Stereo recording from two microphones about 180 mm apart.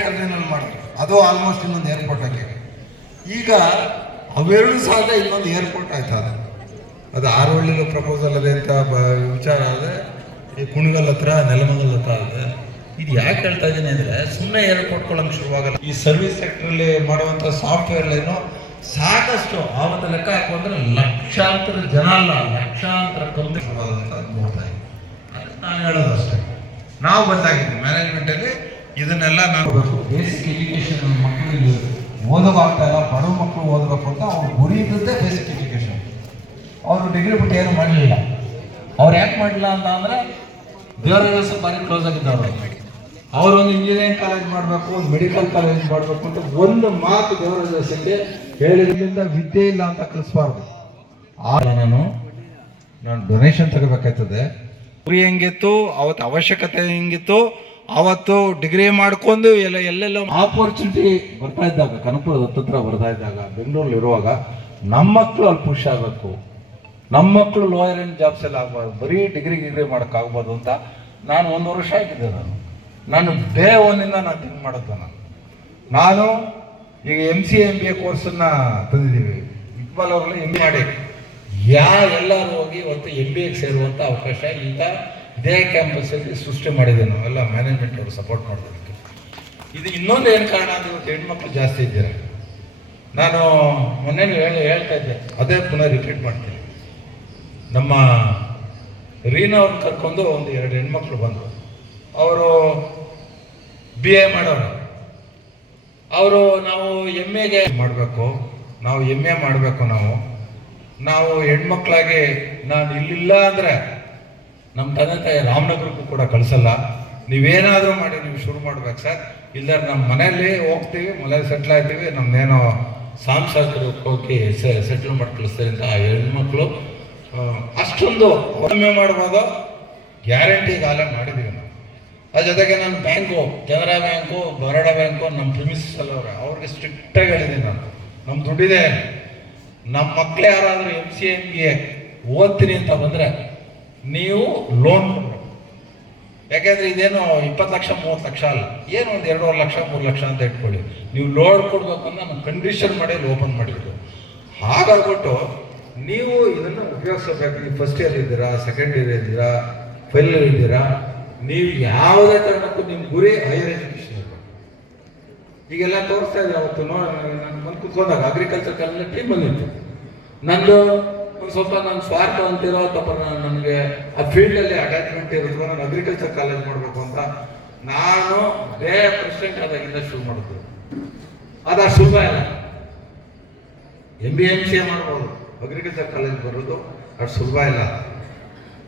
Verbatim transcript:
Terminal ಮಾಡೋದು, ಅದು almost ಇನ್ನೊಂದು ಏರ್ಪೋರ್ಟ್ ಆಗಿ. ಈಗ ಅವೆರಡು ಸಾಲ ಇನ್ನೊಂದು ಏರ್ಪೋರ್ಟ್ ಆಯ್ತು. ಅದು ಅದು ಆರೋಳ್ಳಿలో ಪ್ರಪೋಸಲ್ ಅದೇ ಅಂತ ವಿಚಾರ ಆದರೆ ಈ ಕುಣಿಗಲ್ ಹತ್ರ ನೆಲಮಂಗಲ್ ಹತ್ರ ಇದೆ. ಇದು ಯಾಕೆ ಹೇಳ್ತಾ ಇದ್ದೀನಿ ಅಂದರೆ ಸುಮ್ಮನೆ ಏರ್ಪೋರ್ಟ್ಗಳಂಗೆ ಶುರುವಾಗಲ್ಲ. ಈ ಸರ್ವಿಸ್ ಸೆಕ್ಟ್ರಲ್ಲಿ ಮಾಡುವಂಥ ಸಾಫ್ಟ್ವೇರ್ ಲೈನು ಸಾಕಷ್ಟು ಆವತ್ತು ಲೆಕ್ಕ ಹಾಕು ಅಂದರೆ ಲಕ್ಷಾಂತರ ಜನ ಅಲ್ಲ ಲಕ್ಷಾಂತರ ಕಂಪ್ನಿ ಅಂತ ನೋಡ್ತಾ ಇದ್ದೀನಿ. ಅದಕ್ಕೆ ನಾನು ಹೇಳೋದು ಅಷ್ಟೇ, ನಾವು ಬಂದಾಗಿದ್ದೀವಿ ಮ್ಯಾನೇಜ್ಮೆಂಟಲ್ಲಿ ಇದನ್ನೆಲ್ಲ ನಾವು ಬೇಸಿಕ್ ಎಜುಕೇಷನ್ ಮಕ್ಕಳಿಗೆ ಓದೋಕ್ಕಾಗ್ತಾ ಇಲ್ಲ, ಬಡವ ಮಕ್ಕಳು ಓದಬೇಕು ಅಂತ ಅವ್ರು ಗುರಿ ಇದ್ದದ್ದೇ ಬೇಸಿಕ್ ಎಜುಕೇಷನ್. ಅವರು ಡಿಗ್ರಿ ಬಿಟ್ಟು ಏನು ಮಾಡಲಿಲ್ಲ. ಅವ್ರು ಯಾಕೆ ಮಾಡಲಿಲ್ಲ ಅಂತ ಅಂದರೆ ದೇವರ ವ್ಯವಸ್ಥೆ ಭಾರಿ ಕ್ಲೋಸ್ ಆಗಿದ್ದವರು. ಅವರೊಂದು ಇಂಜಿನಿಯರಿಂಗ್ ಕಾಲೇಜ್ ಮಾಡಬೇಕು, ಒಂದು ಮೆಡಿಕಲ್ ಕಾಲೇಜ್ ಮಾಡಬೇಕು ಅಂತ ಒಂದು ಮಾತು ದೇವರ ವ್ಯವಸ್ಥೆಗೆ ಹೇಳಿದ್ರಿಂದ ವಿದ್ಯೆ ಇಲ್ಲ ಅಂತ ಕಲಿಸ್ಬಾರ್ದು. ಆಗ ನಾನು ನಾನು ಡೊನೇಷನ್ ತಗೋಬೇಕಾಯ್ತದೆ. ಗುರಿ ಹೆಂಗಿತ್ತು ಅವತ್ತು, ಅವಶ್ಯಕತೆ ಹೆಂಗಿತ್ತು ಅವತ್ತು, ಡಿಗ್ರಿ ಮಾಡ್ಕೊಂಡು ಎಲ್ಲ ಎಲ್ಲೆಲ್ಲ ಆಪರ್ಚುನಿಟಿ ಬರ್ತಾ ಇದ್ದಾಗ, ಕನಕಪುರ ಹತ್ತತ್ರ ಬರ್ತಾ ಇದ್ದಾಗ, ಬೆಂಗಳೂರಲ್ಲಿ ಇರುವಾಗ ನಮ್ಮ ಮಕ್ಕಳು ಅಲ್ಲಿ ಪುಷ್ ಆಗಬೇಕು, ನಮ್ಮ ಮಕ್ಕಳು ಲೋಯರ್ ಎಂಡ್ ಜಾಬ್ಸ್ ಎಲ್ಲ ಆಗಬಾರ್ದು, ಬರೀ ಡಿಗ್ರಿ ಗಿಗ್ರಿ ಮಾಡೋಕ್ಕಾಗ್ಬಾರ್ದು ಅಂತ ನಾನು ಒಂದು ವರ್ಷ ಆಗಿದ್ದೆ. ನಾನು ನಾನು ಡೇ ಒನ್ನಿಂದ ನಾನು ಥಿಂಕ್ ಮಾಡೋದು. ನಾನು ನಾನು ಈಗ M C M B A ಕೋರ್ಸನ್ನು ತಂದಿದ್ದೀವಿ. Iqbal ಅವರೆಲ್ಲ ಎಮ್ ಮಾಡಿ ಯಾ ಎಲ್ಲರೂ ಹೋಗಿ ಇವತ್ತು ಎಮ್ ಬಿ ಎಗೆ ಸೇರುವಂಥ ಅವಕಾಶ ಈಗ ಇದೇ ಕ್ಯಾಂಪಸ್ಸಲ್ಲಿ ಸೃಷ್ಟಿ ಮಾಡಿದೆ. ನಾವೆಲ್ಲ ಮ್ಯಾನೇಜ್ಮೆಂಟ್ ಅವರು ಸಪೋರ್ಟ್ ಮಾಡೋದಕ್ಕೆ. ಇದು ಇನ್ನೊಂದು ಏನು ಕಾರಣ ಅಂದರೆ ಇವತ್ತು ಹೆಣ್ಮಕ್ಳು ಜಾಸ್ತಿ ಇದ್ದಾರೆ. ನಾನು ಮೊನ್ನೆ ಹೇಳಿ ಹೇಳ್ತಾ ಇದ್ದೆ, ಅದೇ ಪುನಃ ರಿಪೀಟ್ ಮಾಡ್ತೀನಿ. ನಮ್ಮ ರೀನಾ ಅವ್ರನ್ನ ಕರ್ಕೊಂಡು ಒಂದು ಎರಡು ಹೆಣ್ಮಕ್ಳು ಬಂದರು. ಅವರು ಬಿ ಎ ಮಾಡೋರು. ಅವರು ನಾವು ಎಮ್ ಎಗೆ ಮಾಡಬೇಕು, ನಾವು ಎಮ್ ಎ ಮಾಡಬೇಕು, ನಾವು ನಾವು ಹೆಣ್ಮಕ್ಳಾಗಿ ನಾನು ಇಲ್ಲಿಲ್ಲ ಅಂದರೆ ನಮ್ಮ ತಂದೆ ತಾಯಿ ರಾಮನಗರಕ್ಕೂ ಕೂಡ ಕಳಿಸಲ್ಲ. ನೀವೇನಾದರೂ ಮಾಡಿ ನೀವು ಶುರು ಮಾಡ್ಬೇಕು ಸರ್, ಇಲ್ಲಾರೆ ನಮ್ಮ ಮನೆಯಲ್ಲಿ ಹೋಗ್ತೀವಿ, ಮನೇಲಿ ಸೆಟ್ಲ್ ಆಗ್ತೀವಿ, ನಮ್ಮದೇನೋ ಸಾಂಸಾರಿಕಕ್ಕೆ ಹೋಗಿ ಸೆಟ್ಲ್ ಮಾಡಿ ಕಳಿಸ್ತಾರೆ ಅಂತ ಆ ಹೆಣ್ಮಕ್ಳು ಅಷ್ಟೊಂದು ಒಮ್ಮೆ ಮಾಡ್ಬೋದು. ಗ್ಯಾರಂಟಿ ಕಾಲ ಮಾಡಿದ್ದೀವಿ ನಾವು. ಅದ್ರ ಜೊತೆಗೆ ನಾನು bank, Canara bank, Baroda bank, ನಮ್ಮ ಪ್ರಿಮಿಸಲ್ಲಿ ಅವ್ರೆ ಅವ್ರಿಗೆ ಸ್ಟ್ರಿಕ್ಟಾಗಿ ಹೇಳಿದ್ದೀನಿ ನಾನು, ನಮ್ಮ ದುಡ್ಡಿದೆ, ನಮ್ಮ ಮಕ್ಕಳು ಯಾರಾದರೂ M C M B A ಓದ್ತೀನಿ ಅಂತ ಬಂದರೆ ನೀವು ಲೋನ್ ಕೊಡಬೇಕು. ಯಾಕೆಂದರೆ ಇದೇನು ಇಪ್ಪತ್ತು ಲಕ್ಷ ಮೂವತ್ತು ಲಕ್ಷ ಅಲ್ಲ, ಏನು ಒಂದು ಎರಡೂವರೆ ಲಕ್ಷ ಮೂರು ಲಕ್ಷ ಅಂತ ಇಟ್ಕೊಳ್ಳಿ, ನೀವು ಲೋನ್ ಕೊಡಬೇಕು ಅಂತ ನಾನು ಕಂಡೀಷನ್ ಮಾಡಿ ಓಪನ್ ಮಾಡಿದ್ರು. ಹಾಗಾಗ್ಬಿಟ್ಟು ನೀವು ಇದನ್ನು ಉಪಯೋಗಿಸಬೇಕು. ನೀವು ಫಸ್ಟ್ ಇಯರ್ ಇದ್ದೀರಾ, ಸೆಕೆಂಡ್ ಇಯರ್ ಇದ್ದೀರಾ, ಫೈನಲ್ ಇಯರ್ ಇದ್ದೀರಾ, ನೀವು ಯಾವುದೇ ಕಾರಣಕ್ಕೂ ನಿಮ್ಮ ಗುರಿ ಹೈಯರ್ ಎಜುಕೇಷನ್ ಇರಬೇಕು. ಈಗೆಲ್ಲ ತೋರಿಸ್ತಾ ಇದ್ದಾರೆ. ಅವತ್ತು ನೋಡಿ ನಾನು ಬಂದು ಕೂತ್ಕೊಂಡಾಗ ಅಗ್ರಿಕಲ್ಚರ್ ಕಾಲೇಜಲ್ಲಿ ಟೀಮ್ ಬಂದಿತ್ತು. ನಂದು ಒಂದು ಸ್ವಲ್ಪ ನನ್ನ ಸ್ವಾರ್ಥ ಅಂತಿರೋ ಅಥವಾ ನನಗೆ ಆ ಫೀಲ್ಡಲ್ಲಿ ಅಟ್ಯಾಚ್ಮೆಂಟ್ ಇರೋದು, ನಾನು ಅಗ್ರಿಕಲ್ಚರ್ ಕಾಲೇಜ್ ಮಾಡಬೇಕು ಅಂತ ನಾನು ಡೇ ಪ್ರೆಸಿಡೆಂಟ್ ಆದಾಗಿಂದ ಶುರು ಮಾಡಿದ್ರು. ಅದು ಅಷ್ಟು ಸುಲಭ ಇಲ್ಲ. M B M C A ಮಾಡ್ಬೋದು, ಅಗ್ರಿಕಲ್ಚರ್ ಕಾಲೇಜ್ ಬರೋದು ಅಷ್ಟು ಸುಲಭ ಇಲ್ಲ.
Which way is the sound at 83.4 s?
45° left (ahead or behind).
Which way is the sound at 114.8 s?
55° left (ahead or behind).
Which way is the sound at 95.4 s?
45° left (ahead or behind).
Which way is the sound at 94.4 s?
45° left (ahead or behind).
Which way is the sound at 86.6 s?
45° left (ahead or behind).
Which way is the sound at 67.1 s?
35° right (ahead or behind).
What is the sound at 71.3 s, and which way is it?
A man's voice, 20° right (ahead or behind).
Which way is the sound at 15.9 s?
70° left (ahead or behind).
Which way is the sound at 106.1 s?
50° left (ahead or behind).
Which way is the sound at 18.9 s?
45° left (ahead or behind).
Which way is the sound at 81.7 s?
45° left (ahead or behind).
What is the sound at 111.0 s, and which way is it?
A man's voice, 55° left (ahead or behind).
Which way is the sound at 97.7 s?
50° left (ahead or behind).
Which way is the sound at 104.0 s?
55° left (ahead or behind).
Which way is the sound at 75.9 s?
25° right (ahead or behind).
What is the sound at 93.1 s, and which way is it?
A man's voice, 45° left (ahead or behind).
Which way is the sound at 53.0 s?
50° left (ahead or behind).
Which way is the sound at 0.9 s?
50° right (ahead or behind).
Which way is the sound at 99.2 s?
50° left (ahead or behind).